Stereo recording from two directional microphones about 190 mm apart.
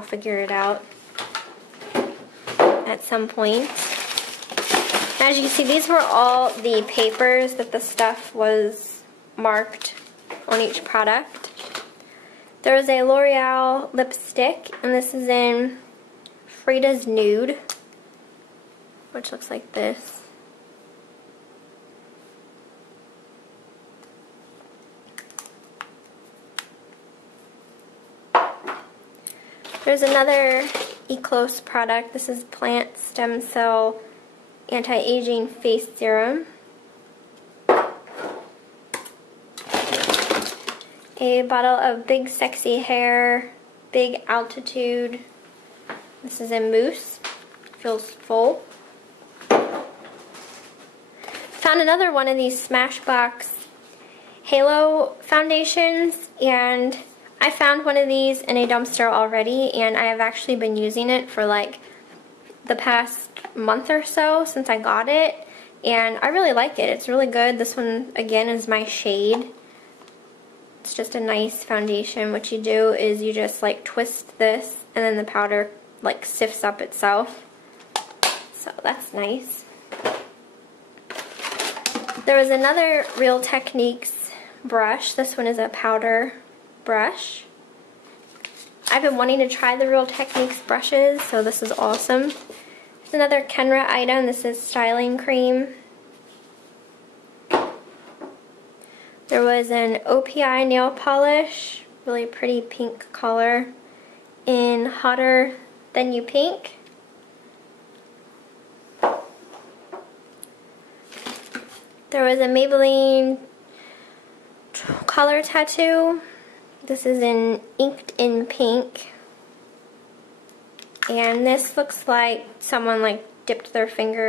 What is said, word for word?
figure it out at some point. As you can see, these were all the papers that the stuff was marked on each product. There was a L'Oreal lipstick, and this is in Frida's Nude, which looks like this. There's another Eclose product. This is Plant Stem Cell Anti-Aging Face Serum. A bottle of Big Sexy Hair, Big Altitude. This is in Mousse. Feels full. Found another one of these Smashbox Halo foundations, and I found one of these in a dumpster already, and I have actually been using it for like the past month or so since I got it, and I really like it. It's really good. This one again is my shade. It's just a nice foundation. What you do is you just like twist this, and then the powder like sifts up itself. So that's nice. There was another Real Techniques brush. This one is a powder brush. I've been wanting to try the Real Techniques brushes, so this is awesome. There's another Kenra item. This is styling cream. There was an O P I nail polish, really pretty pink color, in Hotter Than You Pink. There was a Maybelline color tattoo. This is in Inked in Pink. And this looks like someone like dipped their finger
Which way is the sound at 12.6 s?
10° left (ahead or behind).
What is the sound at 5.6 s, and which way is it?
Speech, 15° left (ahead or behind).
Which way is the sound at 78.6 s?
15° left (ahead or behind).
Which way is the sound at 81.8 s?
10° left (ahead or behind).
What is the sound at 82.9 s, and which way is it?
A woman's voice, 10° left (ahead or behind).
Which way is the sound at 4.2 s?
5° left (ahead or behind).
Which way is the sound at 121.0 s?
15° left (ahead or behind).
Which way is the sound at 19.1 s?
10° left (ahead or behind).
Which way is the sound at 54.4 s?
10° left (ahead or behind).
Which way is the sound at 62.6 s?
10° left (ahead or behind).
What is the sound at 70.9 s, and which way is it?
Speech, 10° left (ahead or behind).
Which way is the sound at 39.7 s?
5° left (ahead or behind).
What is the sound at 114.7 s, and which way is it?
Speech, 10° left (ahead or behind).